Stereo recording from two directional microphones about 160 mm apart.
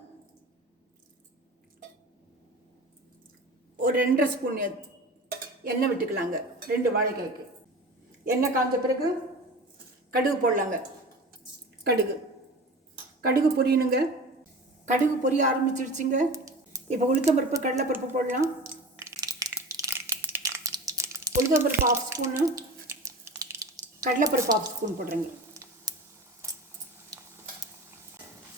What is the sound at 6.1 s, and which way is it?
A woman's voice, 70° right (ahead or behind).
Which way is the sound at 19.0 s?
20° right (ahead or behind).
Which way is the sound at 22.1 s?
20° right (ahead or behind).